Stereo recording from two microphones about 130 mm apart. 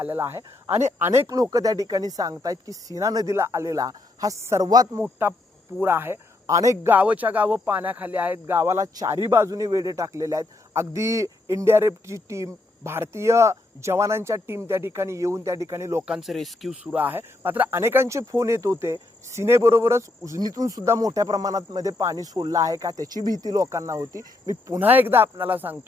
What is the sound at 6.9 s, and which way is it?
Speech, 10° right (ahead or behind).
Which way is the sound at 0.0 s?
15° right (ahead or behind).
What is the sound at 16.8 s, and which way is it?
Speech, 10° right (ahead or behind).